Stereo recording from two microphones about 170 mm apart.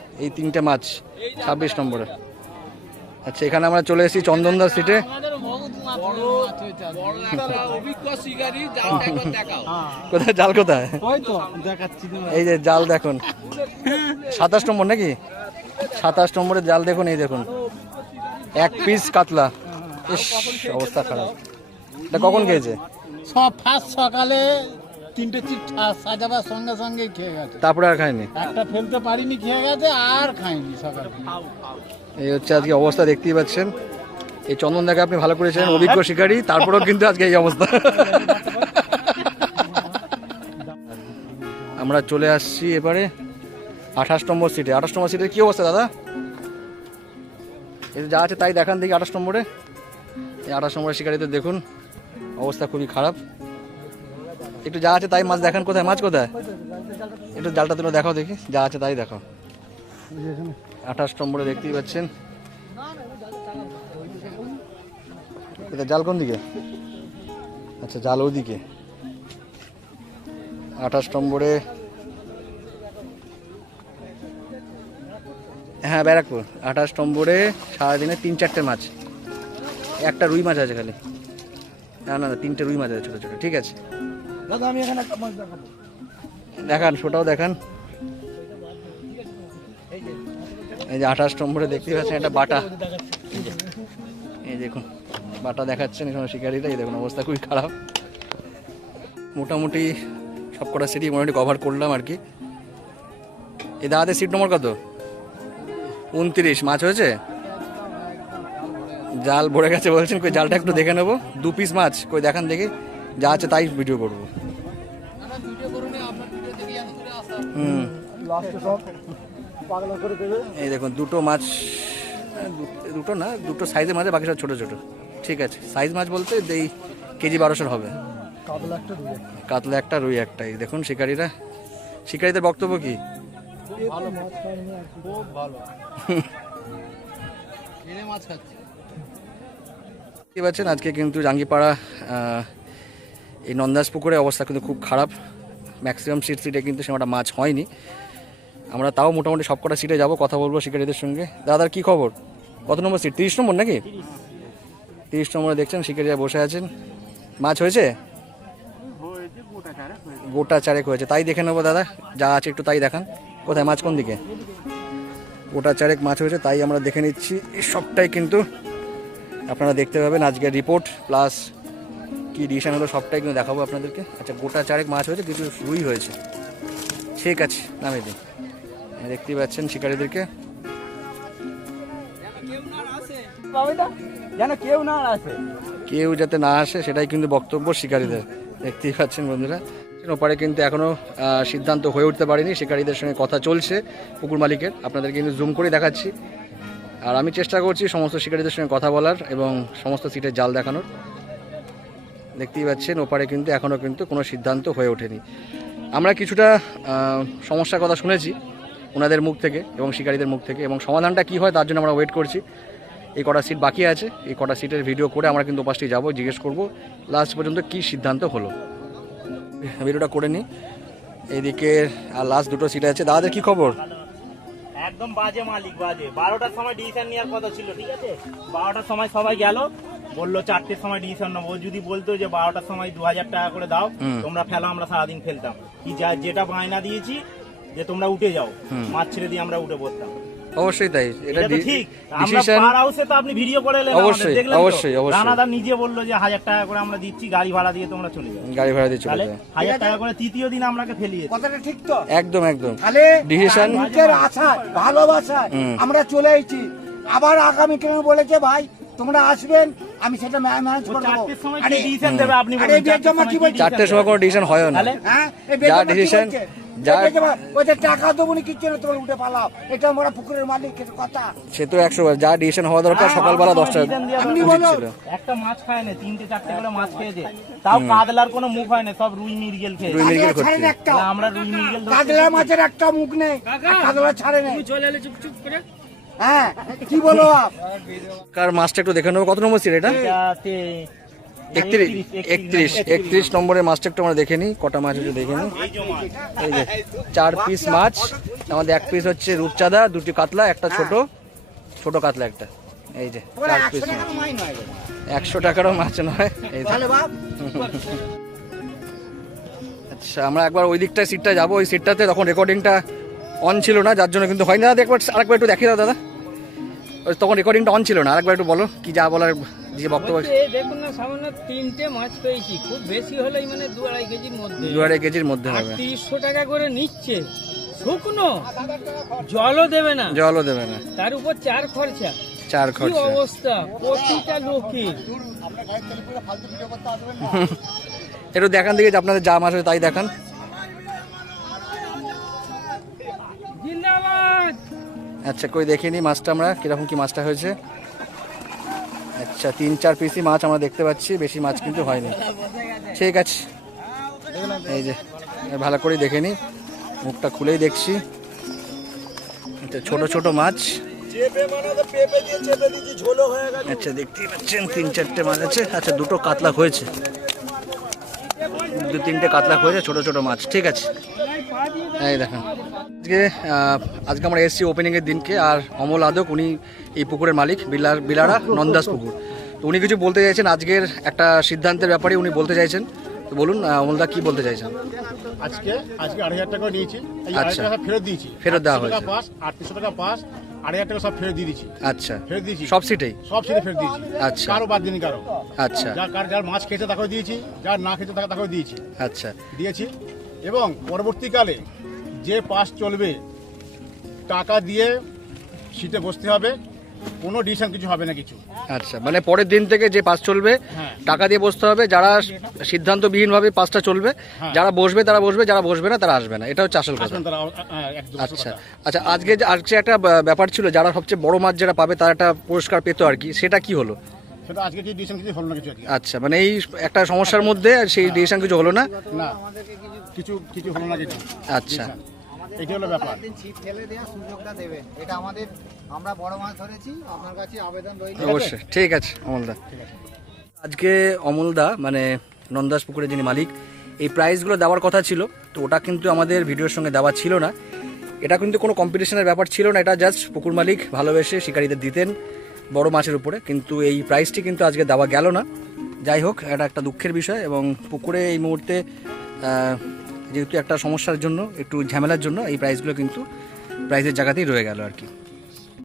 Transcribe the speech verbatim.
এই তিনটে মাছ ছাব্বিশ নম্বরে। আচ্ছা, এখানে আমরা চলে এসেছি চন্দনদার সিটে। কোথায় জাল, কোথায়? এই যে জাল দেখুন, সাতাশ নম্বর নাকি? সাতাশ নম্বরের জাল দেখুন, এই দেখুন এক পিস কাতলা। ইস, অবস্থা খারাপ। এটা কখন খেয়েছে? সব ফার্স্ট সকালে তিনটে চিঠা সাজাবার সঙ্গে সঙ্গে খেয়ে গেছে, তারপরে আর খায়নি। একটা ফেলতে পারিনি, খেয়ে গেছে, আর খায়নি সকালে। এই হচ্ছে আজকে অবস্থা, দেখতেই পাচ্ছেন। এই চন্দন দাকে আপনি ভালো করেছেন, অভিজ্ঞ শিকারী, তারপরেও কিন্তু আজকে এই অবস্থা। আমরা চলে আসছি এবারে আঠাশ নম্বর সিটে। আঠাশ নম্বর সিটের কি অবস্থা দাদা? এই যা আছে তাই দেখান দেখি। আঠাশ নম্বরে, এই আঠাশ নম্বরের শিকারিতে দেখুন অবস্থা খুবই খারাপ। একটু যা আছে তাই মাছ দেখান। কোথায় মাছ, কোথায়? একটু জালটা তুলে দেখাও দেখি, যা আছে তাই দেখাও। আঠাশ নম্বরে দেখতেই পাচ্ছেন। জাল কোন দিকে? আচ্ছা, জাল ওদিকে। আঠাশ নম্বরে, হ্যাঁ ব্যারাকপুর। আঠাশ নম্বরে সারাদিনে তিন চারটে মাছ, একটা রুই মাছ আছে খালি। না না, তিনটে রুই মাছ আছে ছোটো ছোটো। ঠিক আছে দাদা, আমি এখানে একটা মাছ দেখাবো, দেখান, ছোটাও দেখান। এই যে আঠাশ নম্বরে দেখতে পাচ্ছেন একটা বাটা, এই দেখুন বাটা দেখাচ্ছেন এখানে শিকারিটা। এই দেখুন অবস্থা খুবই খারাপ। মোটামুটি সব কটা সিটি মোটামুটি কভার করলাম আর কি। এই দাদাদের সিট নম্বর কত? উনত্রিশ। মাছ হয়েছে? জাল ভরে গেছে বলছেন। কই জালটা একটু দেখে নেবো। দু পিস মাছ কই দেখান দেখি, যা আছে তাই ভিডিও করবো। হুম, এই দেখুন দুটো মাছ, দুটো না দুটো সাইজের মাছ, বাকি সব ছোটো ছোটো। ঠিক আছে, সাইজ মাছ বলতে এই কেজি বারোশোর হবে। কাতলা একটা, রুই একটা। এই দেখুন শিকারিরা, শিকারিদের বক্তব্য কি? দেখতে পাচ্ছেন আজকে কিন্তু জাঙ্গিপাড়া এই নন্দাস পুকুরের অবস্থা কিন্তু খুব খারাপ। ম্যাক্সিমাম সিট সিটে কিন্তু সেটা মাছ হয়নি। আমরা তাও মোটামুটি সব কটা সিটে যাবো, কথা বলবো শিকারীদের সঙ্গে। দাদার কি খবর? কত নম্বর সিট? তিরিশ নম্বর নাকি? তিরিশ নম্বরে দেখছেন শিকারীরা বসে আছেন। মাছ হয়েছে? গোটা চারেক হয়েছে। তাই দেখে নেবো দাদা, যা আছে একটু তাই দেখান। কোথায় মাছ, কোন দিকে? গোটা চারেক মাছ হয়েছে, তাই আমরা দেখে নিচ্ছি। এই সবটাই কিন্তু আপনারা দেখতে পাবেন আজকের রিপোর্ট প্লাস কি ডিসিশন হলো সবটাই কিন্তু দেখাবো আপনাদেরকে। আচ্ছা, গোটা চারেক মাছ হয়েছে, কিছু রুই হয়েছে। ঠিক আছে, নামিয়ে দিন। দেখতেই পাচ্ছেন শিকারীদেরকে। কেউ যাতে না আসে সেটাই কিন্তু বক্তব্য শিকারীদের। দেখতেই পাচ্ছেন বন্ধুরা, ওপারে কিন্তু এখনো সিদ্ধান্ত হয়ে উঠতে পারেনি। শিকারীদের সঙ্গে কথা চলছে পুকুর মালিকের, আপনাদের কিন্তু জুম করে দেখাচ্ছি। আর আমি চেষ্টা করছি সমস্ত শিকারীদের সঙ্গে কথা বলার এবং সমস্ত সিটের জাল দেখানোর। দেখতেই পাচ্ছেন ওপারে কিন্তু এখনও কিন্তু কোনো সিদ্ধান্ত হয়ে ওঠেনি। আমরা কিছুটা সমস্যার কথা শুনেছি ওনাদের মুখ থেকে এবং শিকারীদের মুখ থেকে, এবং সমাধানটা কী হয় তার জন্য আমরা ওয়েট করছি। এই কটা সিট বাকি আছে, এই কটা সিটের ভিডিও করে আমরা কিন্তু ওপাশটি যাবো, জিজ্ঞেস করবো লাস্ট পর্যন্ত কী সিদ্ধান্ত হলো। ভিডিওটা করে নিই। এইদিকে আর লাস্ট দুটো সিট আছে। দাদাদের কী খবর? একদম বাজে মালিক, বাজে। বারোটার সময় ডিসিশন নেওয়ার কথা ছিল, ঠিক আছে? বারোটার সময় সবাই গেল, বললো চারটের সময় ডিসিশন নেবো। ও যদি বলতো যে বারোটার সময় দু হাজার টাকা করে দাও, তোমরা ফেলো, আমরা সারাদিন ফেলতাম। কি যেটা বায়না দিয়েছি যে তোমরা উঠে যাও, মাছ ছেড়ে দিয়ে আমরা উঠে পড়তাম। অবশ্যই তাই, এটা ঠিক। আমরা পার হাউসে তো আপনি ভিডিও করে এলেন, অবশ্যই অবশ্যই অবশ্যই রানাদার নিজে বললো যে হাজার টাকা করে আমরা দিচ্ছি, গাড়ি ভাড়া দিয়ে তোমরা চলে যাও, গাড়ি ভাড়া দিয়ে চলে যাও, হাজার টাকা করে তৃতীয় দিন আমরাকে ফেলিয়ে, কথাটা ঠিক তো? একদম একদম। তাহলে ডিসিশন নিজের আশা ভালোবাসা আমরা চলে এসেছি, আবার আগামী দিনে বলেছে ভাই তোমরা আসবেন, আমি সেটা ম্যানেজ করব। চারটের সময় কি ডিসিশন দেবে আপনি বলেন? চারটের সময় কোনো ডিসিশন হয় না, হ্যাঁ যা ডিসিশন টাকা দেবো না কিচ্ছু না, তোমার উঠে পালাও, এটা আমরা পুকুরের মালিকের কথা। সে তো একশো বার যা ডিসিশন হওয়া দরকার সকালবেলা দশটা একটা মাছ খায় না, তিনটে চারটে করে মাছ খেয়েছে, তাও কাতলার কোনো মুখ হয় না, সব রুই মৃগেল খেয়ে। আমরা রুই মৃগেল কাতলা মাছের একটা মুখ নেই, কাতলা ছাড়ে নেই, চলে এলে চুপ চুপ করে। হ্যাঁ কি বলো কার মাছটা একটু দেখে নেবো, কত নম্বর সিট এটা? একত্রিশ একত্রিশ একত্রিশ নম্বরের মাছটা একটু আমরা দেখে নিই, কটা মাছ একটু দেখে নিই। এই যে চার পিস মাছ, আমাদের এক পিস হচ্ছে রূপচাঁদা, দুটি কাতলা, একটা ছোট ছোট কাতলা একটা, এই যে চার পিস একশো টাকারও মাছ নয়। আচ্ছা আমরা একবার ওই দিকটায় সিটটা যাবো, ওই সিটটাতে তখন রেকর্ডিংটা অন ছিল না, যার জন্য কিন্তু হয় না। একবার আরেকবার একটু দেখিয়ে দাও দাদা, তখন রেকর্ডিংটা অন ছিল না, আরেকবার একটু বলো কি যা বলার যে বক্তব্য। দেখুন না সামান্য তিনটে মাছ পেয়েছি, খুব বেশি হলেই মানে দু আড়াই কেজির মধ্যে, দু আড়াই কেজির মধ্যে হবে। তিরিশশো টাকা করে নিচ্ছে, শুকনো জলও দেবে না, জলও দেবে না, তার উপর চার খরচা, চার খরচা অবস্থা প্রতিটা লোকে। একটু দেখান দিকে আপনাদের যা মাছ হবে তাই দেখান। আচ্ছা কই দেখিনি মাছটা আমরা কিরকম কি মাছটা হয়েছে। আচ্ছা তিন চার পিসি মাছ আমরা দেখতে পাচ্ছি, বেশি মাছ কিন্তু হয়নি। ঠিক আছে এই যে ভালো করে দেখে নি, মুখটা খুলেই দেখছি। আচ্ছা ছোট ছোট মাছ, আচ্ছা দেখতেই পাচ্ছেন তিন চারটে মাছ আছে। আচ্ছা দুটো কাতলা হয়েছে, দু তিনটে কাতলা হয়েছে, ছোট ছোট মাছ। ঠিক আছে এই দেখেন আজকে আজকে আমরা এসছি ওপেনিংয়ের দিনকে, আর অমল আদক উনি এই পুকুরের মালিক, বিলার বিলারা নন্দাস পুকুর। তো উনি কিছু বলতে চাইছেন আজকের একটা সিদ্ধান্তের ব্যাপারে উনি বলতে চাইছেন, তো বলুন অমলদা কি বলতে চাইছেন? আজকে আজকে আড়াই হাজার টাকা নিয়েছি, আচ্ছা ফেরত দিয়েছি, ফেরত দেওয়া হয়েছে, পাস আটশো টাকা পাস আড়াই হাজার টাকা সব ফেরত দিয়ে দিচ্ছি। আচ্ছা ফেরত দিয়েছি সব সিটেই, সব সিটে ফেরত দিয়েছি। আচ্ছা কারো বাদ দিইনি কারো। আচ্ছা যা কার যার মাছ খেয়েছে তাকেও দিয়েছি, যার না খেয়েছে তাকেও দিয়েছি। আচ্ছা দিয়েছি, এবং পরবর্তীকালে যে পাস চলবে টাকা দিয়ে সিটে বসতে হবে, কোনো ডিসিশন কিছু হবে না কিছু। আচ্ছা মানে পরের দিন থেকে যে পাস চলবে টাকা দিয়ে বসতে হবে, যারা সিদ্ধান্তবিহীন ভাবে পাসটা চলবে, যারা বসবে তারা বসবে, যারা বসবে না তারা আসবে না, এটা হচ্ছে আসল কথা। আচ্ছা আচ্ছা আজকে আজকে একটা ব্যাপার ছিল, যারা সবচেয়ে বড় মাছ যারা পাবে তারা একটা পুরস্কার পেতো আর কি, সেটা কি হলো? সেটা আজকে কি ডিসিশন কিছু হলো না কিছু। আচ্ছা মানে এই একটা সমস্যার মধ্যে সেই ডিসিশন কিছু হলো না, না কিছু কিছু হলো না কিছু। আচ্ছা এটা হলো ব্যাপার, ছিপ ফেলে দেওয়ার সুযোগটা দেবেন, এটা আমাদের, আমরা বড় মাছ ধরেছি, আপনার কাছে আবেদন রইল। অবশ্যই ঠিক আছে অমলদা। আজকে অমলদা মানে নন্দাস পুকুরের যিনি মালিক, এই প্রাইজগুলো দেওয়ার কথা ছিল, তো ওটা কিন্তু আমাদের ভিডিওর সঙ্গে দেওয়া ছিল না। এটা কিন্তু কোনো কম্পিটিশনের ব্যাপার ছিল না, এটা জাস্ট পুকুর মালিক ভালোবেসে শিকারীদের দিতেন বড় মাছের উপরে, কিন্তু এই প্রাইজটি কিন্তু আজকে দেওয়া গেল না। যাই হোক এটা একটা দুঃখের বিষয়, এবং পুকুরে এই মুহূর্তে যেহেতু একটা সমস্যার জন্য, একটু ঝামেলার জন্য এই প্রাইসগুলো কিন্তু প্রাইজের জায়গাতেই রয়ে গেল আর কি।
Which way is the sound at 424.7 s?
60° left (ahead or behind).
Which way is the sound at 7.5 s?
65° left (ahead or behind).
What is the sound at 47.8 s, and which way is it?
A man's voice, 15° right (ahead or behind).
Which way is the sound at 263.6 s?
5° right (ahead or behind).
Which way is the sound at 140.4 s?
5° right (ahead or behind).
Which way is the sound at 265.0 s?
55° left (ahead or behind).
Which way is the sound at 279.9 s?
55° left (ahead or behind).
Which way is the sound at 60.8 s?
10° left (ahead or behind).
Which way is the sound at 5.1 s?
30° left (ahead or behind).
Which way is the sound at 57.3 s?
Centre (ahead or behind).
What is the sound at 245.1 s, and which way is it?
Speech, 30° left (ahead or behind).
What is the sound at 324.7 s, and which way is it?
Speech, 10° right (ahead or behind).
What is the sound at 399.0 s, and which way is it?
Speech, centre (ahead or behind).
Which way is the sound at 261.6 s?
40° left (ahead or behind).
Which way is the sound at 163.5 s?
10° right (ahead or behind).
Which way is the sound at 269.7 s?
30° left (ahead or behind).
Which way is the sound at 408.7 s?
5° left (ahead or behind).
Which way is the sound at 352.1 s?
65° left (ahead or behind).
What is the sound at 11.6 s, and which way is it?
Speech, 60° left (ahead or behind).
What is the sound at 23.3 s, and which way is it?
Speech, 60° left (ahead or behind).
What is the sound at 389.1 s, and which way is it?
Speech, 20° left (ahead or behind).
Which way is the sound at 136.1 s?
5° right (ahead or behind).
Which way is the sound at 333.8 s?
65° left (ahead or behind).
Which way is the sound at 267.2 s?
30° left (ahead or behind).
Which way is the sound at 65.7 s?
25° left (ahead or behind).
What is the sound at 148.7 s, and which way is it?
A man's voice, 10° right (ahead or behind).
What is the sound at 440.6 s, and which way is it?
Speech, 10° right (ahead or behind).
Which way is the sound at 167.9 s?
5° right (ahead or behind).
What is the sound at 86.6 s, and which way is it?
A man's voice, 5° right (ahead or behind).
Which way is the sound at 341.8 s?
85° left.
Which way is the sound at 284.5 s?
60° left (ahead or behind).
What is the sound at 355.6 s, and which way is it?
Speech, 5° right (ahead or behind).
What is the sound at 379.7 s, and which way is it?
Speech, 5° right (ahead or behind).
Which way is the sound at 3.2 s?
5° right (ahead or behind).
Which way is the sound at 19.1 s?
10° right (ahead or behind).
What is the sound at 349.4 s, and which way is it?
Speech, 10° right (ahead or behind).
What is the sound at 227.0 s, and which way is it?
Speech, 40° left (ahead or behind).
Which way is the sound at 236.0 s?
40° left (ahead or behind).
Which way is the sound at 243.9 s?
5° right (ahead or behind).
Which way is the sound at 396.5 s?
50° left (ahead or behind).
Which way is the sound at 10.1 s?
Centre (ahead or behind).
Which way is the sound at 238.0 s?
35° left (ahead or behind).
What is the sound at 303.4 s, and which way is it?
A man's voice, 25° left (ahead or behind).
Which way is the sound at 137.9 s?
70° left (ahead or behind).